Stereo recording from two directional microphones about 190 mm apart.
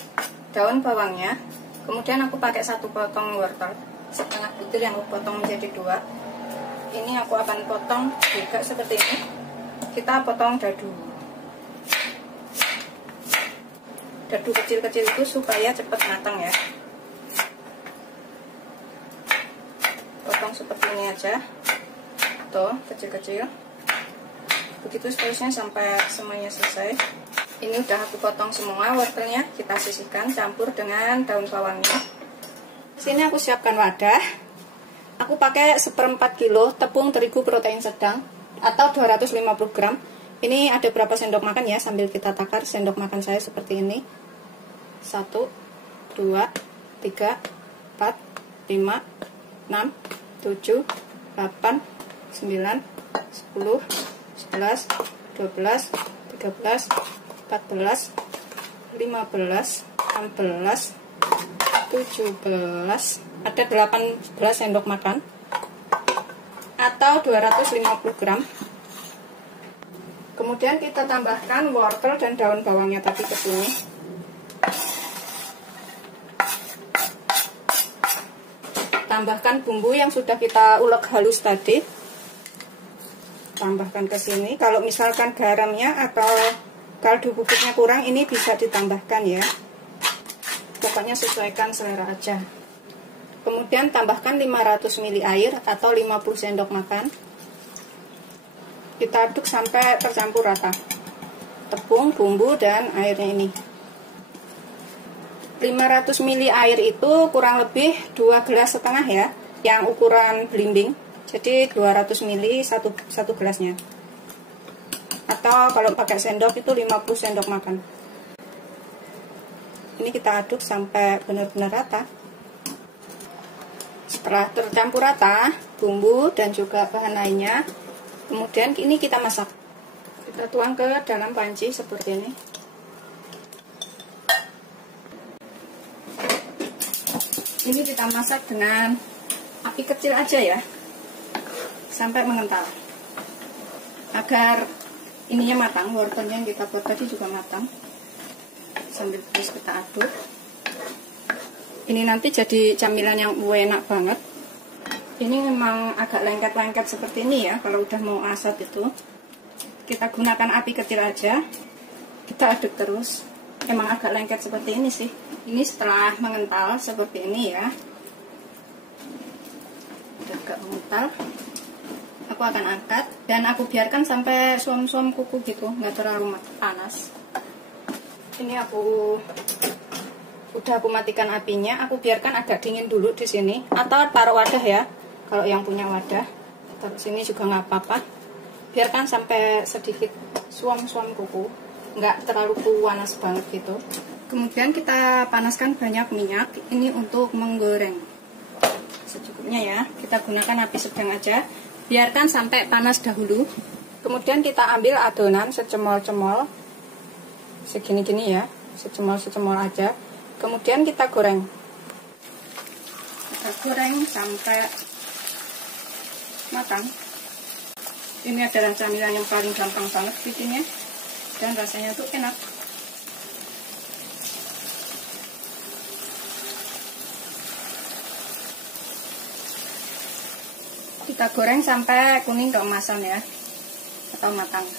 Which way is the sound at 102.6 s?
40° right (ahead or behind).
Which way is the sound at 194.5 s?
55° right (ahead or behind).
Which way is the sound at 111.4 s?
40° right (ahead or behind).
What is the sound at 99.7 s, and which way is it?
Speech, 40° right (ahead or behind).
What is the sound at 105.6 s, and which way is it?
Speech, 40° right (ahead or behind).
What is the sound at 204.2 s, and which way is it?
A woman's voice, 30° right (ahead or behind).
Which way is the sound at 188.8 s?
35° right (ahead or behind).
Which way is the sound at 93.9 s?
40° right (ahead or behind).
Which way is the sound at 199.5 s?
35° right (ahead or behind).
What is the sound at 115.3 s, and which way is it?
Speech, 35° right (ahead or behind).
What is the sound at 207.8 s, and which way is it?
A woman's voice, 25° right (ahead or behind).